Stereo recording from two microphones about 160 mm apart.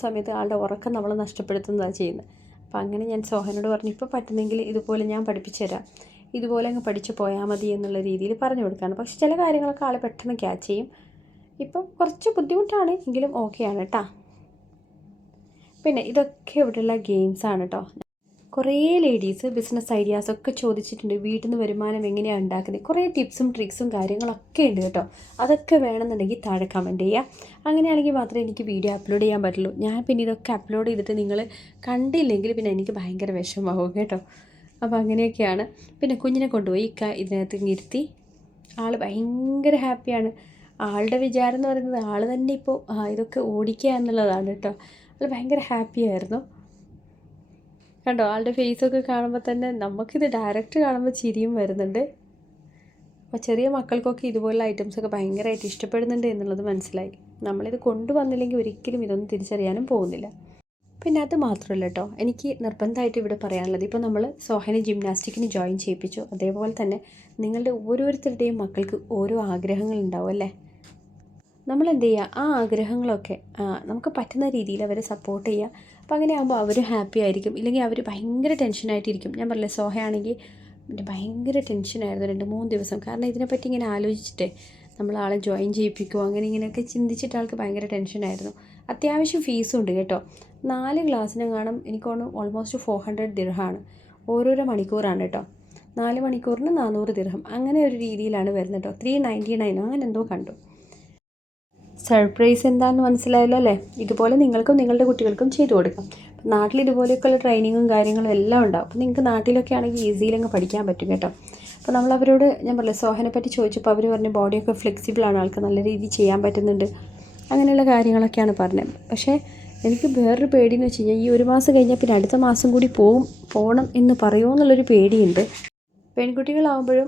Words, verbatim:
സമയത്ത് ആളുടെ ഉറക്കം നമ്മൾ നഷ്ടപ്പെടുത്തുന്നതാണ് ചെയ്യുന്നത്. അപ്പം അങ്ങനെ ഞാൻ സോഹനോട് പറഞ്ഞു, ഇപ്പോൾ പറ്റുന്നെങ്കിൽ ഇതുപോലെ ഞാൻ പഠിപ്പിച്ചു തരാം, ഇതുപോലെ അങ്ങ് പഠിച്ചു പോയാൽ മതി എന്നുള്ള രീതിയിൽ പറഞ്ഞു കൊടുക്കുകയാണ്. പക്ഷെ ചില കാര്യങ്ങളൊക്കെ ആൾ പെട്ടെന്ന് ക്യാച്ച് ചെയ്യും. ഇപ്പം കുറച്ച് ബുദ്ധിമുട്ടാണ് എങ്കിലും ഓക്കെയാണ് കേട്ടോ. പിന്നെ ഇതൊക്കെ ഇവിടെയുള്ള ഗെയിംസാണ് കേട്ടോ. കുറേ ലേഡീസ് ബിസിനസ് ഐഡിയാസൊക്കെ ചോദിച്ചിട്ടുണ്ട്, വീട്ടിൽ നിന്ന് വരുമാനം എങ്ങനെയാണ് ഉണ്ടാക്കുന്നത്, കുറേ ടിപ്സും ട്രിക്സും കാര്യങ്ങളൊക്കെ ഉണ്ട് കേട്ടോ. അതൊക്കെ വേണമെന്നുണ്ടെങ്കിൽ താഴെ കമൻറ്റ് ചെയ്യുക. അങ്ങനെയാണെങ്കിൽ മാത്രമേ എനിക്ക് വീഡിയോ അപ്ലോഡ് ചെയ്യാൻ പറ്റുള്ളൂ. ഞാൻ പിന്നെ ഇതൊക്കെ അപ്ലോഡ് ചെയ്തിട്ട് നിങ്ങൾ കണ്ടില്ലെങ്കിൽ പിന്നെ എനിക്ക് ഭയങ്കര വിഷമമാകും കേട്ടോ. അപ്പോൾ അങ്ങനെയൊക്കെയാണ്. പിന്നെ കുഞ്ഞിനെ കൊണ്ടുപോയി ഇക്ക ഇതിനകത്ത് ഇരുത്തി. ആൾ ഭയങ്കര ഹാപ്പിയാണ്. ആളുടെ വിചാരം എന്ന് പറയുന്നത് ആൾ തന്നെ ഇപ്പോൾ ഇതൊക്കെ ഓടിക്കുക എന്നുള്ളതാണ് കേട്ടോ. ആൾ ഭയങ്കര ഹാപ്പിയായിരുന്നു കണ്ടോ. ആളുടെ ഫേസൊക്കെ കാണുമ്പോൾ തന്നെ നമുക്കിത് ഡയറക്റ്റ് കാണുമ്പോൾ ചിരിയും വരുന്നുണ്ട്. അപ്പോൾ ചെറിയ മക്കൾക്കൊക്കെ ഇതുപോലുള്ള ഐറ്റംസൊക്കെ ഭയങ്കരമായിട്ട് ഇഷ്ടപ്പെടുന്നുണ്ട് എന്നുള്ളത് മനസ്സിലായി. നമ്മളിത് കൊണ്ടുവന്നില്ലെങ്കിൽ ഒരിക്കലും ഇതൊന്നും തിരിച്ചറിയാനും പോകുന്നില്ല. പിന്നെ അത് മാത്രമല്ല കേട്ടോ, എനിക്ക് നിർബന്ധമായിട്ട് ഇവിടെ പറയാനുള്ളത്, ഇപ്പോൾ നമ്മൾ സോഹനെ ജിംനാസ്റ്റിക്കിന് ജോയിൻ ചെയ്യിപ്പിച്ചു. അതേപോലെ തന്നെ നിങ്ങളുടെ ഓരോരുത്തരുടെയും മക്കൾക്ക് ഓരോ ആഗ്രഹങ്ങളുണ്ടാവും അല്ലേ. നമ്മൾ എന്ത് ചെയ്യുക, ആ ആഗ്രഹങ്ങളൊക്കെ നമുക്ക് പറ്റുന്ന രീതിയിൽ അവരെ സപ്പോർട്ട് ചെയ്യുക. അപ്പോൾ അങ്ങനെ ആകുമ്പോൾ അവർ ഹാപ്പി ആയിരിക്കും. ഇല്ലെങ്കിൽ അവർ ഭയങ്കര ടെൻഷനായിട്ടിരിക്കും. ഞാൻ പറഞ്ഞില്ലേ, സോഹയാണെങ്കിൽ എൻ്റെ ഭയങ്കര ടെൻഷനായിരുന്നു രണ്ട് മൂന്ന് ദിവസം. കാരണം ഇതിനെപ്പറ്റി ഇങ്ങനെ ആലോചിച്ചിട്ടേ നമ്മൾ ആളെ ജോയിൻ ചെയ്യിപ്പിക്കുമോ അങ്ങനെ ഇങ്ങനെയൊക്കെ ചിന്തിച്ചിട്ട് ആൾക്ക് ഭയങ്കര ടെൻഷനായിരുന്നു. അത്യാവശ്യം ഫീസും ഉണ്ട് കേട്ടോ. നാല് ക്ലാസ്സിന് കാണും എനിക്ക് തോന്നുന്നു ഓൾമോസ്റ്റ് ഫോർ ഹൺഡ്രഡ് ദിർഹമാണ്. ഓരോരോ മണിക്കൂറാണ് കേട്ടോ. നാല് മണിക്കൂറിന് നാനൂറ് ദിർഹം അങ്ങനെ ഒരു രീതിയിലാണ് വരുന്നത് കേട്ടോ. ത്രീ നയൻറ്റി നയൻ അങ്ങനെ എന്തോ കണ്ടു. സർപ്രൈസ് എന്താണെന്ന് മനസ്സിലായല്ലോ അല്ലേ. ഇതുപോലെ നിങ്ങൾക്കും നിങ്ങളുടെ കുട്ടികൾക്കും ചെയ്തു കൊടുക്കാം. നാട്ടിൽ ഇതുപോലെയൊക്കെയുള്ള ട്രെയിനിങ്ങും കാര്യങ്ങളും എല്ലാം ഉണ്ടാവും. അപ്പോൾ നിങ്ങൾക്ക് നാട്ടിലൊക്കെ ആണെങ്കിൽ ഈസിയിലങ്ങ് പഠിക്കാൻ പറ്റും കേട്ടോ. അപ്പോൾ നമ്മൾ അവരോട് ഞാൻ പറഞ്ഞില്ല സോഹനെ പറ്റി ചോദിച്ചപ്പോൾ അവർ പറഞ്ഞു ബോഡിയൊക്കെ ഫ്ലെക്സിബിളാണ്, ആൾക്ക് നല്ല രീതിയിൽ ചെയ്യാൻ പറ്റുന്നുണ്ട്, അങ്ങനെയുള്ള കാര്യങ്ങളൊക്കെയാണ് പറഞ്ഞത്. പക്ഷേ എനിക്ക് വേറൊരു പേടിയെന്ന് വെച്ച് കഴിഞ്ഞാൽ ഈ ഒരു മാസം കഴിഞ്ഞാൽ പിന്നെ അടുത്ത മാസം കൂടി പോവും പോകണം എന്ന് പറയുമോ എന്നുള്ളൊരു പേടിയുണ്ട്. പെൺകുട്ടികളാകുമ്പോഴും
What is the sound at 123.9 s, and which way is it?
A woman's voice, 30° left (ahead or behind).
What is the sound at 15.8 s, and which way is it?
A woman's voice, 10° left (ahead or behind).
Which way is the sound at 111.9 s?
15° left (ahead or behind).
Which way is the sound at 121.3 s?
25° left (ahead or behind).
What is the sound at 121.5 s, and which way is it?
A woman's voice, 35° left (ahead or behind).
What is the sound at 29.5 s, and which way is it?
A woman's voice, 10° left (ahead or behind).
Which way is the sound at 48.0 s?
Centre (ahead or behind).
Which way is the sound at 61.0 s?
Centre (ahead or behind).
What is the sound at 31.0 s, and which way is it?
A woman's voice, 5° right (ahead or behind).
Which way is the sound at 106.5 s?
10° left (ahead or behind).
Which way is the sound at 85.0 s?
5° left (ahead or behind).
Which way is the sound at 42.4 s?
10° left (ahead or behind).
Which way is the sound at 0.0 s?
15° left (ahead or behind).